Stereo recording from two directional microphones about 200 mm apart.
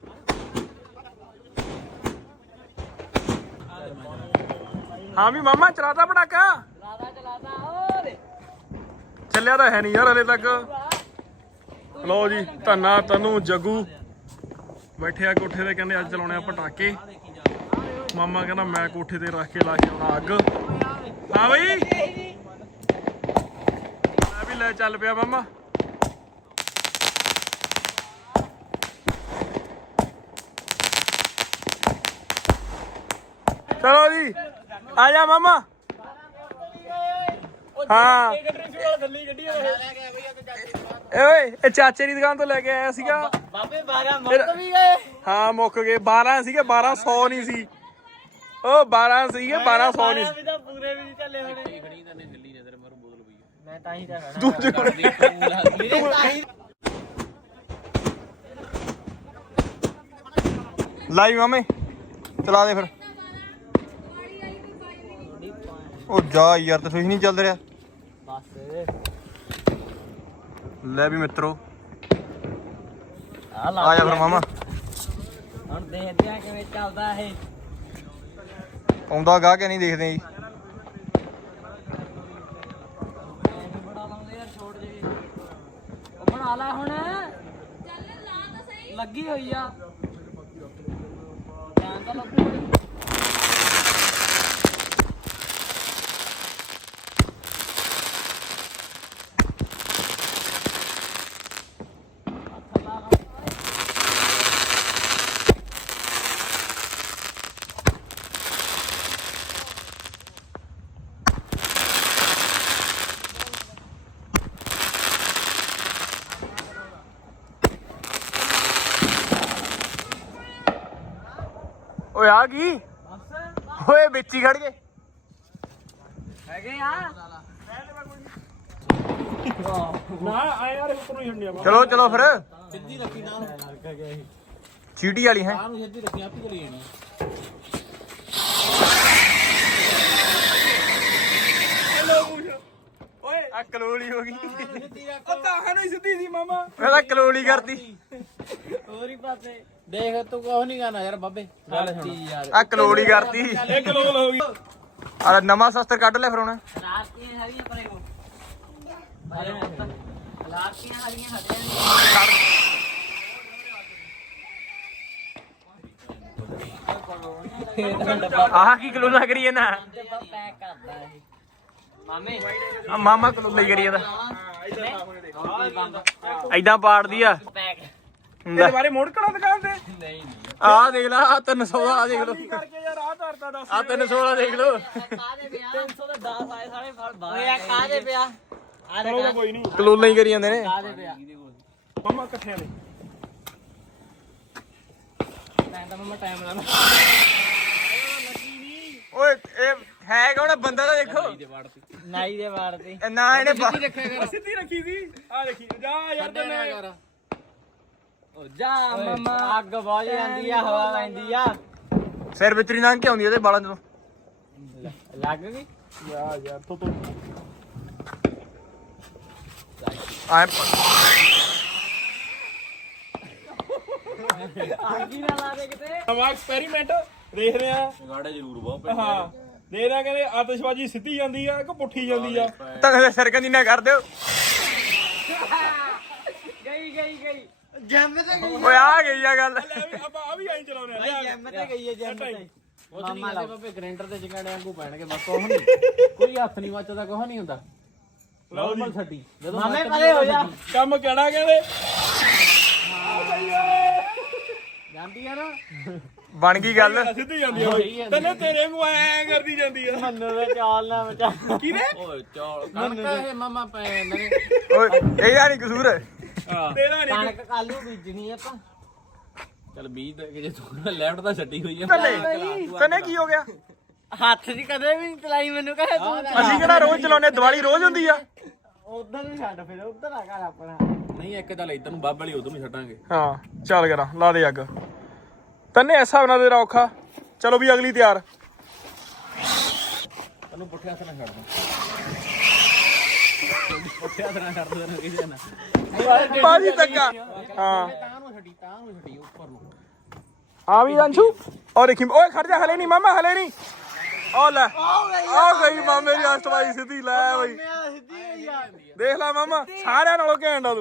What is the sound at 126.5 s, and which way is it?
Speech, 5° left (ahead or behind).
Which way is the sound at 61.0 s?
10° right (ahead or behind).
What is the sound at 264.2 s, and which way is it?
Speech, 60° right (ahead or behind).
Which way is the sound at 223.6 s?
35° right (ahead or behind).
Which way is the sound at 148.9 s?
35° right (ahead or behind).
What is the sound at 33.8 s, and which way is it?
A man's voice, 15° right (ahead or behind).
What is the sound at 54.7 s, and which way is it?
Speech, 60° right (ahead or behind).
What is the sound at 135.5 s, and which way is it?
Speech, 20° left (ahead or behind).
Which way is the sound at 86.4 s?
Centre (ahead or behind).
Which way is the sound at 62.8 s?
50° right (ahead or behind).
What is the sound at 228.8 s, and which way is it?
A man's voice, 35° right (ahead or behind).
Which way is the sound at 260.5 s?
35° right (ahead or behind).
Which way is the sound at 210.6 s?
30° right (ahead or behind).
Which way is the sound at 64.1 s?
50° right (ahead or behind).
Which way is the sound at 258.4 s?
30° right (ahead or behind).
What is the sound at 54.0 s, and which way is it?
Speech, 15° right (ahead or behind).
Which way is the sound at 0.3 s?
Centre (ahead or behind).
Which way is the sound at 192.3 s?
25° right (ahead or behind).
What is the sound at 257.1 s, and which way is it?
A man's voice, 45° right (ahead or behind).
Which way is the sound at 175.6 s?
25° left (ahead or behind).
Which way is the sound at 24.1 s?
Centre (ahead or behind).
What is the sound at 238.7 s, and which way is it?
A man's voice, 10° right (ahead or behind).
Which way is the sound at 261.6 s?
60° right (ahead or behind).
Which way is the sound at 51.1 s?
15° right (ahead or behind).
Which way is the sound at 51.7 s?
60° right (ahead or behind).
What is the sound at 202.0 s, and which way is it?
A man's voice, 35° right (ahead or behind).